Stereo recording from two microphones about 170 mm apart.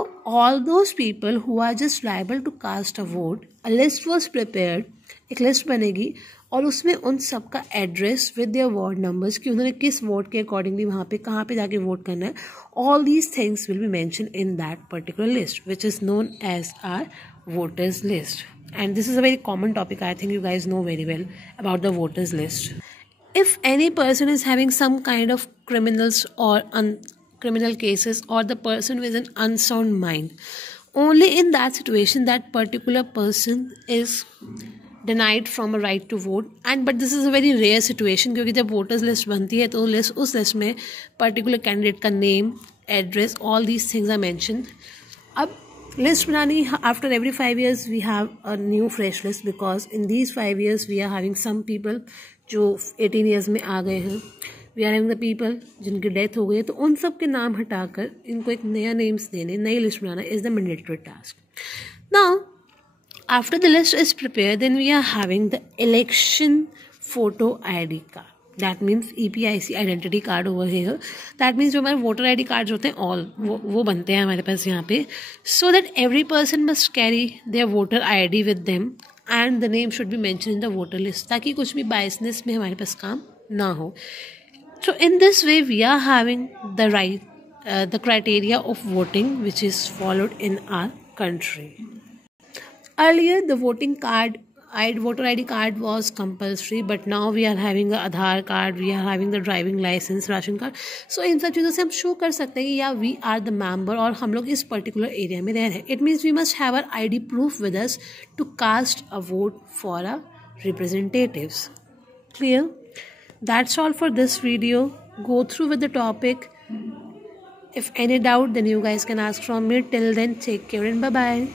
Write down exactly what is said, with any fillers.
all those people who are just liable to cast a vote, a list was prepared. एक list बनेगी और उसमें उन सबका address with their ward numbers कि उन्होंने किस वार्ड के अकॉर्डिंगली वहाँ पे कहाँ पे जाके वोट करना है. All these things will be mention in that particular list which is known as are voters list. And this is a very common topic. I think you guys know very well about the voters list. If any person is having some kind of criminals or un criminal cases, or the person with an unsound mind, only in that situation that particular person is denied from a right to vote. And but this is a very rare situation क्योंकि जब voters list बनती है तो list उस list में particular candidate का name, address, all these things are mentioned. अब list बनानी after every five years we have a new fresh list because in these five years we are having some people जो eighteen years में आ गए हैं. We are having the people जिनकी death हो गई है तो उन सब के नाम हटाकर इनको एक नया नेम्स देने नई list banana is the mandatory task. Now after the list is prepared then we are having the election photo I D card. That means E P I C identity card over here. That means जो हमारे voter I D card होते हैं all वो वो बनते हैं हमारे पास यहाँ पे. So that every person must carry their voter I D with them and the name should be mentioned in the voter list ताकि कुछ भी biasness में हमारे पास काम ना हो. So in this way we are having the right uh, the criteria of voting which is followed in our country. Earlier the voting card I voter I D card was compulsory, but now we are having the Aadhaar card, we are having the driving license, ration card. So इन सब चीज़ों से हम show कर सकते हैं कि या we are the member और हम लोग इस particular area में रह रहे हैं. It means we must have our I D proof with us to cast a vote for our representatives. Clear? That's all for this video. Go through with the topic. If any doubt, then you guys can ask from me. Till then, take care and bye bye.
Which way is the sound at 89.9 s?
5° left (ahead or behind).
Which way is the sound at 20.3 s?
10° right (ahead or behind).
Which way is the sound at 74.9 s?
5° right (ahead or behind).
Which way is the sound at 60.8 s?
5° right (ahead or behind).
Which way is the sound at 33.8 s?
5° left (ahead or behind).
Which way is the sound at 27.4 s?
5° right (ahead or behind).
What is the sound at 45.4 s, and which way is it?
A woman's voice, 5° right (ahead or behind).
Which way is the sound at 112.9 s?
Centre (ahead or behind).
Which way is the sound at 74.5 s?
5° left (ahead or behind).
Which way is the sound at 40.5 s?
20° left (ahead or behind).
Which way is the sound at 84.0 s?
5° right (ahead or behind).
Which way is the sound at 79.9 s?
Centre (ahead or behind).